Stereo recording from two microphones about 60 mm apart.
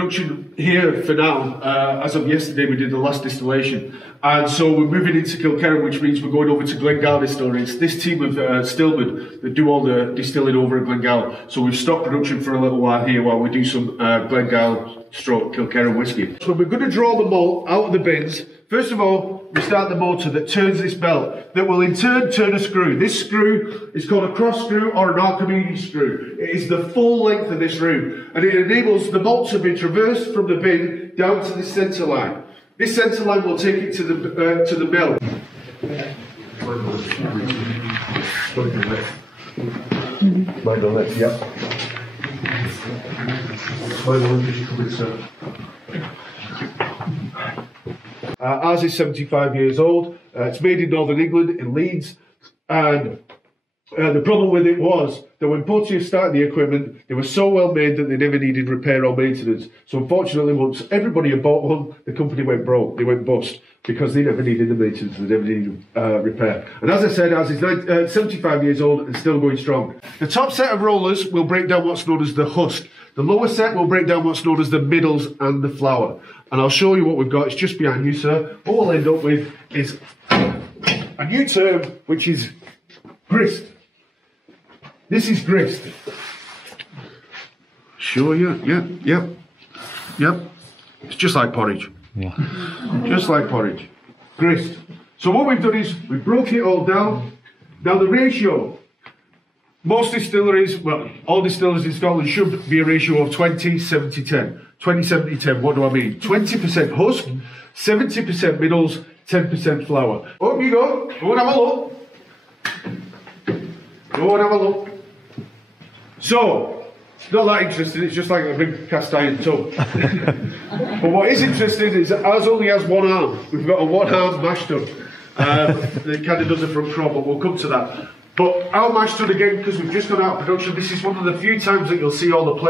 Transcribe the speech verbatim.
Production here for now. Uh, as of yesterday, we did the last distillation, and so we're moving into Kilkerran, which means we're going over to Glengall Distilleries. This team of uh, Stillman that do all the distilling over at Glengall. So we've stopped production for a little while here while we do some uh, Glengall stroke Kilkerran whiskey. So we're going to draw the malt out of the bins. First of all, we start the motor that turns this belt, that will in turn turn a screw. This screw is called a cross screw or an Archimedes screw. It is the full length of this room, and it enables the malt to be traversed from the bin down to the centre line. This centre line will take it to the uh, to the mill. By the left, yeah. By the left, you come in, sir. Uh, ours is seventy-five years old. Uh, it's made in Northern England, in Leeds, and uh, the problem with it was that when Porteous started the equipment, they were so well made that they never needed repair or maintenance. So unfortunately, once everybody had bought one, the company went broke, they went bust, because they never needed the maintenance, they never needed uh, repair. And as I said, ours is uh, seventy-five years old and still going strong. The top set of rollers will break down what's known as the husk. The lower set will break down what's known as the middles and the flour. And I'll show you what we've got. It's just behind you, sir. What we'll end up with is a new term, which is grist. This is grist. Show you? Yeah, yep, yep. It's just like porridge. Yeah. Just like porridge. Grist. So what we've done is we've broken it all down. Now the ratio. Most distilleries, well, all distilleries in Scotland should be a ratio of twenty, seventy, ten. twenty, seventy, ten, what do I mean? twenty percent husk, seventy percent middles, ten percent flour. Up you go, go and have a look. Go and have a look. So, it's not that interesting, it's just like a big cast iron tub. But what is interesting is that ours only has one arm. We've got a one arm mash tun. Um, that kind of does the front crawl, but we'll come to that. But our mash tun again, because we've just gone out of production, this is one of the few times that you'll see all the plates.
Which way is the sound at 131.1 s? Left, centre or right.
Right.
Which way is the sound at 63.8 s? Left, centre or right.
Left.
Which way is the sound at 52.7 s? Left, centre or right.
Centre.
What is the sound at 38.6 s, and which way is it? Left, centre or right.
A man's voice, centre.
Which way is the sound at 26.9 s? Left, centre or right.
Left.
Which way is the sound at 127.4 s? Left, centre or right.
Right.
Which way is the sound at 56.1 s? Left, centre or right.
Left.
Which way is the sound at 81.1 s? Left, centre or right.
Right.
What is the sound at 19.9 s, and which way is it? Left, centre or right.
A man's voice, centre.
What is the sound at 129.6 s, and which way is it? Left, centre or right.
A man's voice, right.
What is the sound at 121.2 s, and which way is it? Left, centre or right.
A man's voice, right.